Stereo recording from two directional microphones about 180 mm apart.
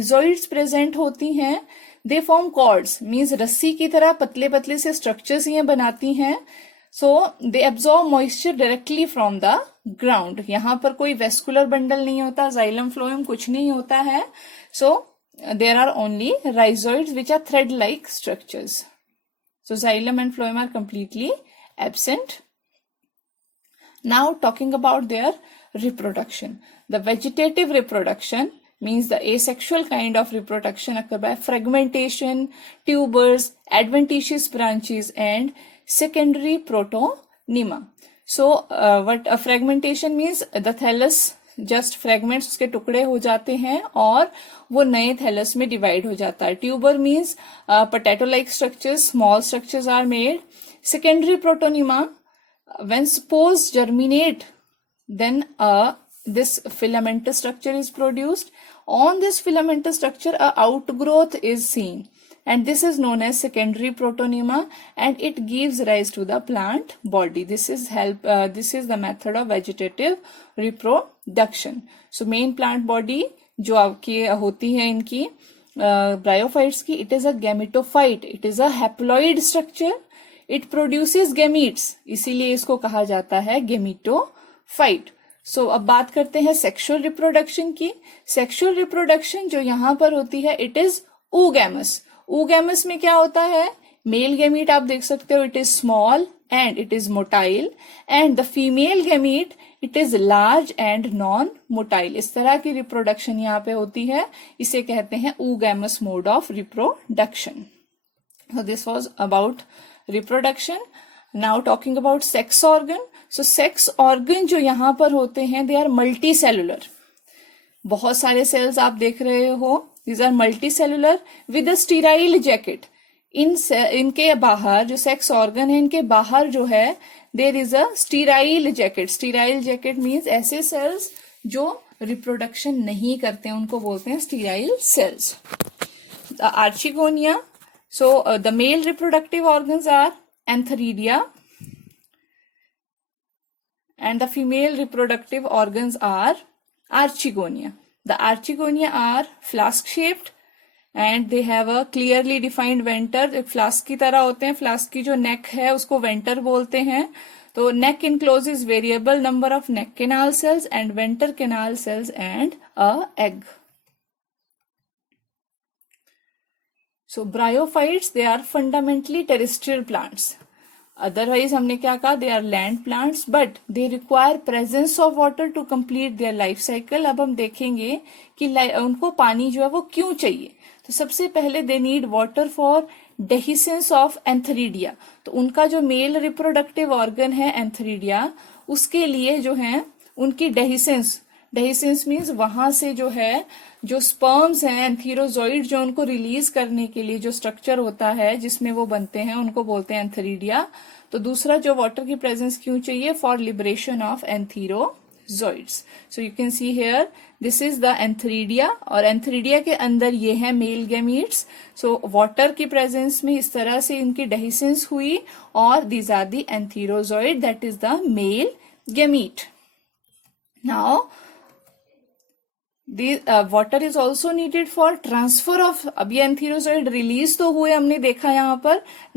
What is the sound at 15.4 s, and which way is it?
Speech, 35° left (ahead or behind).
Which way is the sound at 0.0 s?
35° left (ahead or behind).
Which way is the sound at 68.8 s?
35° left (ahead or behind).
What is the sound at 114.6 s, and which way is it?
A woman's voice, 35° left (ahead or behind).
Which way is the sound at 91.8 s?
35° left (ahead or behind).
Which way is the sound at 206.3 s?
30° left (ahead or behind).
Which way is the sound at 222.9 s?
35° left (ahead or behind).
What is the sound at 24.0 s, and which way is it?
Speech, 30° left (ahead or behind).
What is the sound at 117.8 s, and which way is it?
A woman's voice, 35° left (ahead or behind).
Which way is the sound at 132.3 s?
25° left (ahead or behind).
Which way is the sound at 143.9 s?
35° left (ahead or behind).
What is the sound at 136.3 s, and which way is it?
A woman's voice, 35° left (ahead or behind).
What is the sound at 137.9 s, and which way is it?
A woman's voice, 30° left (ahead or behind).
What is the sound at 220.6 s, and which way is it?
Speech, 35° left (ahead or behind).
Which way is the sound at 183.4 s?
30° left (ahead or behind).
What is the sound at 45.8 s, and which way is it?
A woman's voice, 30° left (ahead or behind).